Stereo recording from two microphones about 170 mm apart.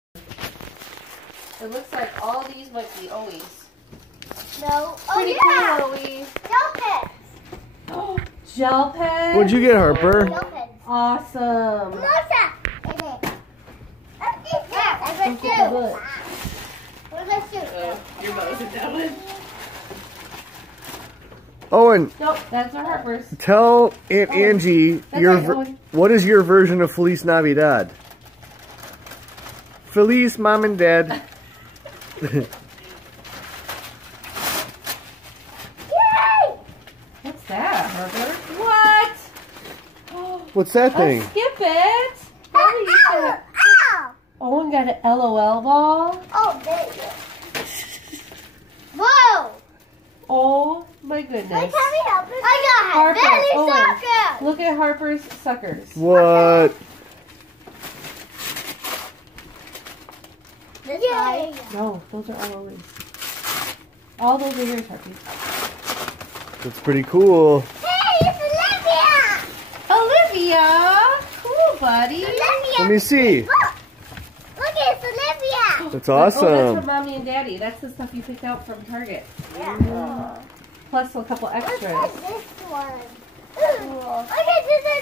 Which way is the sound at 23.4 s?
10° right (ahead or behind).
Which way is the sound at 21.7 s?
20° right (ahead or behind).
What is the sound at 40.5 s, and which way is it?
Speech, 25° right (ahead or behind).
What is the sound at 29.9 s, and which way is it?
Speech, 15° right (ahead or behind).